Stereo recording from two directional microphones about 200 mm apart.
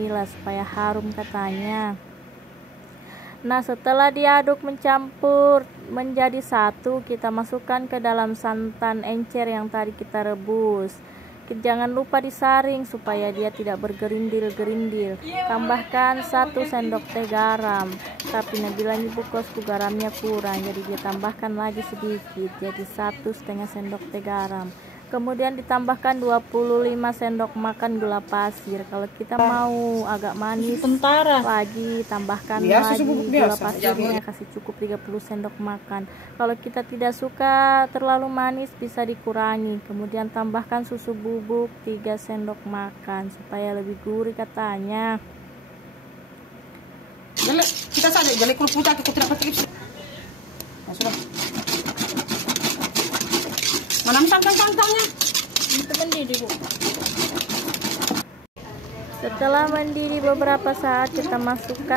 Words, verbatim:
lah supaya harum katanya. Nah, setelah diaduk mencampur menjadi satu, kita masukkan ke dalam santan encer yang tadi kita rebus. Jangan lupa disaring supaya dia tidak bergerindil-gerindil. Tambahkan satu sendok teh garam. Tapi Nabila ibu kosku garamnya kurang, jadi dia tambahkan lagi sedikit, jadi satu setengah sendok teh garam. Kemudian ditambahkan dua puluh lima sendok makan gula pasir. Kalau kita mau agak manis Tentara. lagi, tambahkan ya, lagi gula pasirnya, kasih cukup tiga puluh sendok makan. Kalau kita tidak suka terlalu manis, bisa dikurangi. Kemudian tambahkan susu bubuk tiga sendok makan supaya lebih gurih katanya. Kita saja jelek kerupuk aku tidak pakai. Nah, sudah. Mana santan-santannya? Itu mendidih, Bu. Setelah mendidih beberapa saat, kita masukkan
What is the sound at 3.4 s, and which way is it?
Speech, 15° right (ahead or behind).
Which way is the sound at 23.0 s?
15° right (ahead or behind).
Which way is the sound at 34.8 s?
15° right (ahead or behind).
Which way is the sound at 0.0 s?
15° right (ahead or behind).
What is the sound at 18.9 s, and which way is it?
Speech, 15° right (ahead or behind).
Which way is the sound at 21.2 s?
15° right (ahead or behind).